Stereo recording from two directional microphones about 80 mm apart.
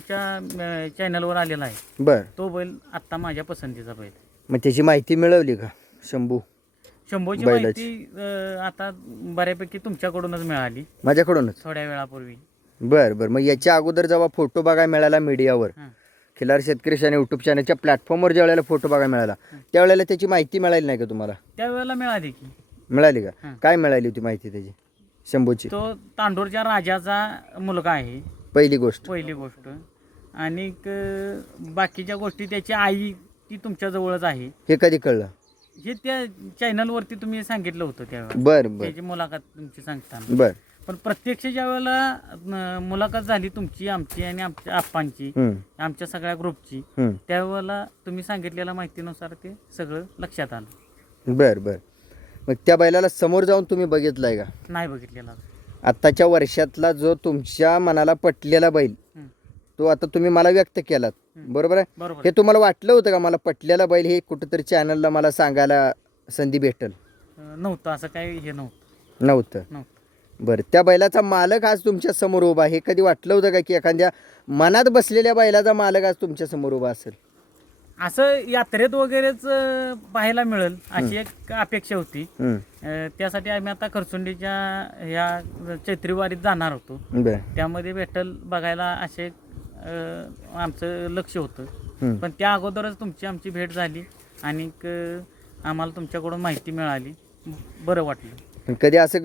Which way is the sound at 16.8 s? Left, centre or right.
Left.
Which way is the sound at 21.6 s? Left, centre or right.
Left.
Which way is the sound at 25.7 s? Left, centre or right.
Centre.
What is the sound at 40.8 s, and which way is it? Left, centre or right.
Speech, left.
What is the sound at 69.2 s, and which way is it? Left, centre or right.
Speech, left.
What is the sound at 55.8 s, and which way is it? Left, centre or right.
Speech, left.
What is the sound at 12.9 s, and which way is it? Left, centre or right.
Speech, left.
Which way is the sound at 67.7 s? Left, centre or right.
Centre.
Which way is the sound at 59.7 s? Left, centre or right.
Left.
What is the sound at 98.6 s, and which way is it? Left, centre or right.
Speech, left.